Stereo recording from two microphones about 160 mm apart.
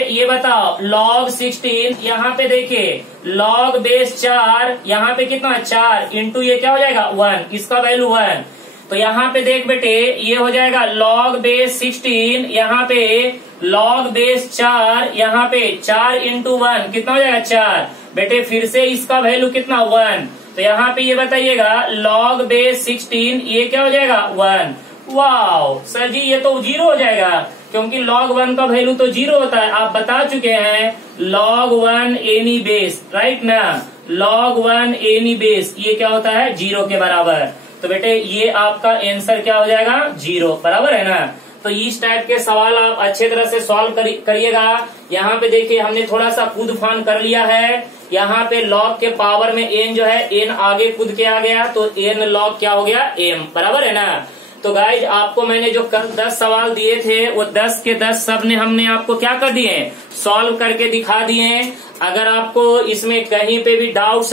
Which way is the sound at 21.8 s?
Centre (ahead or behind).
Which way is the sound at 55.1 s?
20° left (ahead or behind).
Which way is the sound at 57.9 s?
Centre (ahead or behind).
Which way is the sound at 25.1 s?
15° left (ahead or behind).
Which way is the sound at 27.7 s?
20° left (ahead or behind).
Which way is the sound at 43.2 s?
20° left (ahead or behind).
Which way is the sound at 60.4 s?
20° left (ahead or behind).